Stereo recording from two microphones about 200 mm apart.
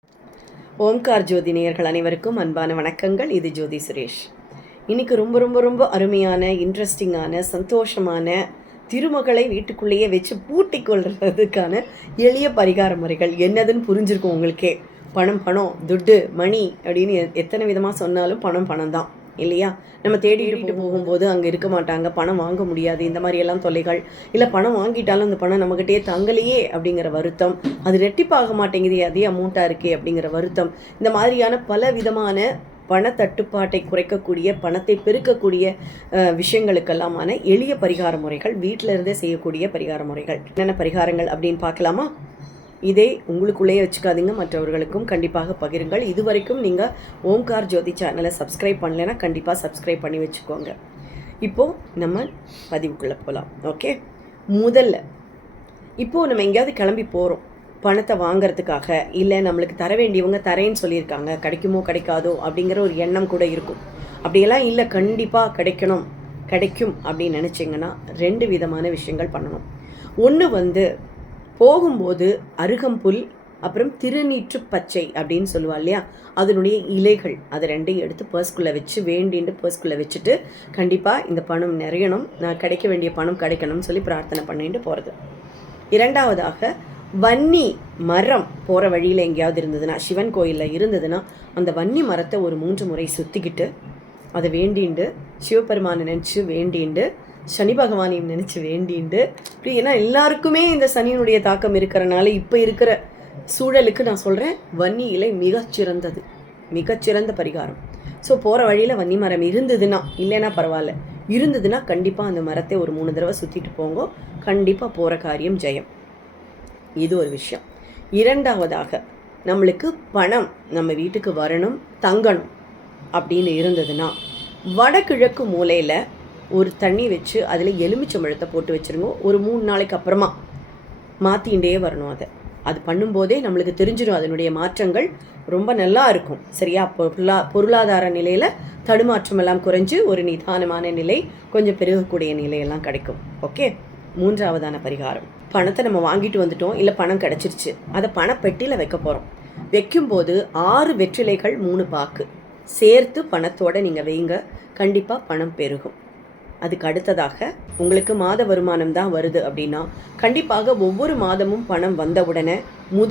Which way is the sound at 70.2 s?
15° left (ahead or behind).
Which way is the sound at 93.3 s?
10° left (ahead or behind).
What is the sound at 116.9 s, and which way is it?
Speech, 15° left (ahead or behind).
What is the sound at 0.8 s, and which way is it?
Speech, 10° left (ahead or behind).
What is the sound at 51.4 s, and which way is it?
Speech, 15° left (ahead or behind).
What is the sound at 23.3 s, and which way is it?
A woman's voice, 15° left (ahead or behind).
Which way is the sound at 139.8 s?
15° left (ahead or behind).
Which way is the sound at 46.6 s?
15° left (ahead or behind).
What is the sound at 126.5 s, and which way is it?
Speech, 15° left (ahead or behind).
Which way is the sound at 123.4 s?
10° left (ahead or behind).